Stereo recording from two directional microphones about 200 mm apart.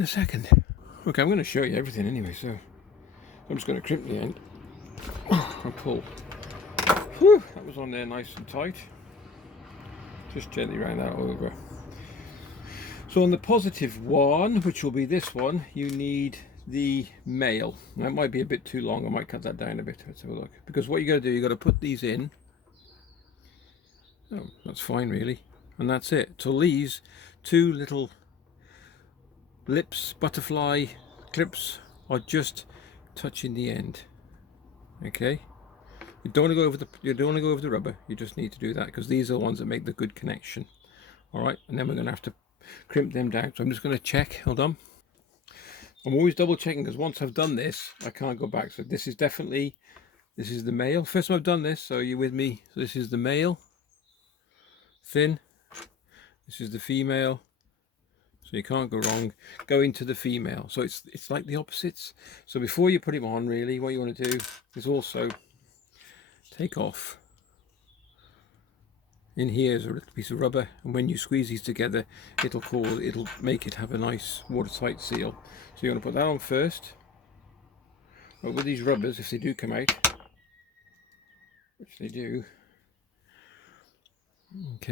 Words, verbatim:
a second. Okay, I'm going to show you everything anyway, so I'm just going to crimp the end and pull. Whew, that was on there nice and tight. Just gently round that over. So on the positive one, which will be this one, you need the male. That might be a bit too long. I might cut that down a bit. Let's have a look. Because what you got to do, you got to put these in. Oh, that's fine really, and that's it. So these two little lips, butterfly clips, are just touching the end. Okay. You don't want to go over the you don't want to go over the rubber. You just need to do that because these are the ones that make the good connection. All right, and then we're going to have to crimp them down. So I'm just going to check. Hold on. I'm always double checking because once I've done this, I can't go back. So this is definitely this is the male. First time I've done this. So you with me? So this is the male. Thin. This is the female. So you can't go wrong. Go into the female. So it's it's like the opposites. So before you put him on, really, what you want to do is also take off. In here is a little piece of rubber, and when you squeeze these together, it'll cause it'll make it have a nice watertight seal. So you want to put that on first. But with these rubbers, if they do come out, which they do, okay.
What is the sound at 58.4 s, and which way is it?
Speech, 60° left (ahead or behind).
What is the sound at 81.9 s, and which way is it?
Speech, 45° left (ahead or behind).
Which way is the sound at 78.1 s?
45° left (ahead or behind).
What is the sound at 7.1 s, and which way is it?
Speech, 40° left (ahead or behind).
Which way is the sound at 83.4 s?
60° left (ahead or behind).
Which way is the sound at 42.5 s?
50° left (ahead or behind).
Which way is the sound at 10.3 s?
40° left (ahead or behind).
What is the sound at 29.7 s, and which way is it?
A man's voice, 60° left (ahead or behind).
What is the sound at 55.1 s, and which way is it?
Speech, 65° left (ahead or behind).